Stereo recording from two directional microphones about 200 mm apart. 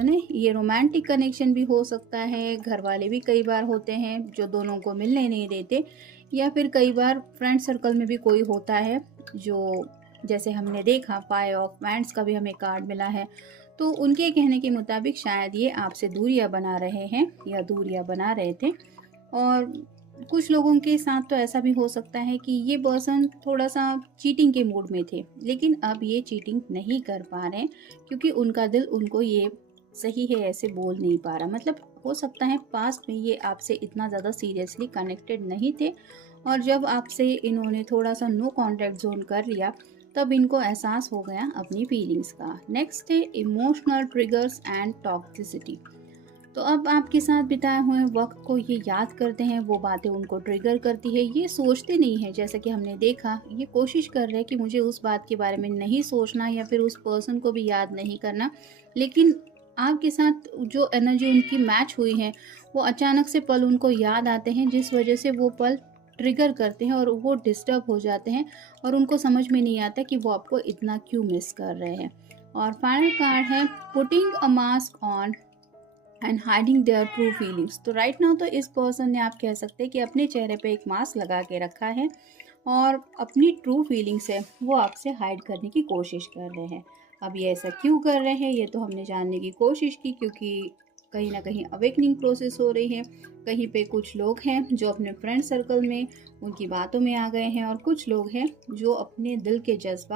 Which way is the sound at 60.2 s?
45° right (ahead or behind).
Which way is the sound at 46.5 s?
50° right (ahead or behind).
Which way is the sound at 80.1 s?
45° right (ahead or behind).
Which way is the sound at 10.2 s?
45° right (ahead or behind).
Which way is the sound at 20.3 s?
45° right (ahead or behind).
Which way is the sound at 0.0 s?
45° right (ahead or behind).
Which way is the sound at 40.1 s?
50° right (ahead or behind).